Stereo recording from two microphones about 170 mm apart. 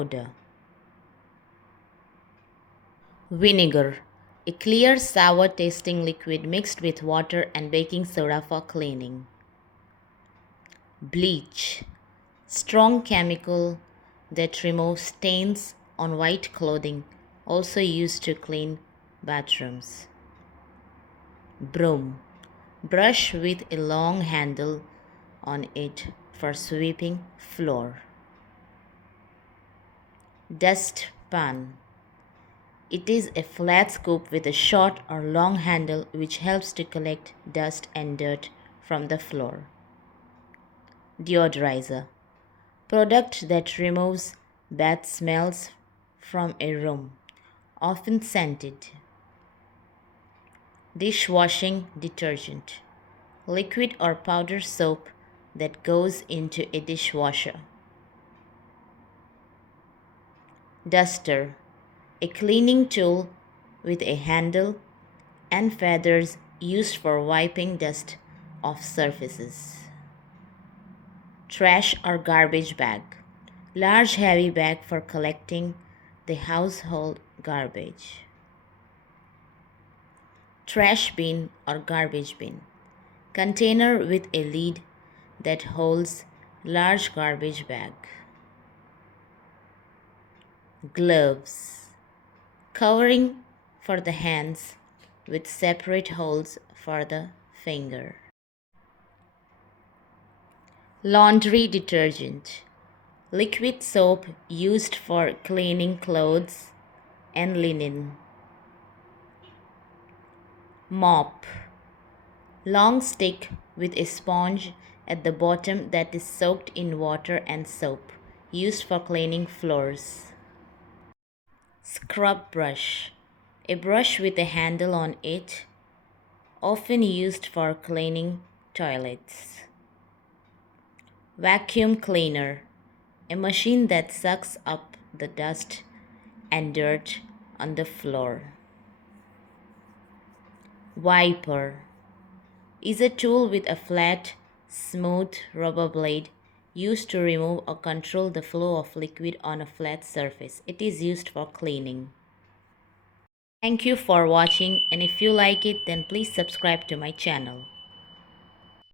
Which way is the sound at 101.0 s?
50° left (ahead or behind).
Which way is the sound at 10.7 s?
50° left (ahead or behind).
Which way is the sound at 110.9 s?
45° left (ahead or behind).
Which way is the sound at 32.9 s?
45° left (ahead or behind).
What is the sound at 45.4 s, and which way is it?
A woman's voice, 45° left (ahead or behind).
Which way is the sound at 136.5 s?
45° left (ahead or behind).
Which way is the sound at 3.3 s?
50° left (ahead or behind).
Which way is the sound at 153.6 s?
40° left (ahead or behind).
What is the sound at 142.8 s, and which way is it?
Speech, 45° left (ahead or behind).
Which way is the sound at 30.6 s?
45° left (ahead or behind).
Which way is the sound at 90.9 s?
50° left (ahead or behind).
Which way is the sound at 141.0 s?
40° left (ahead or behind).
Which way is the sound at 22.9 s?
50° left (ahead or behind).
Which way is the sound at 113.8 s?
45° left (ahead or behind).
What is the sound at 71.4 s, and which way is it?
A woman's voice, 45° left (ahead or behind).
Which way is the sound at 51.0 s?
45° left (ahead or behind).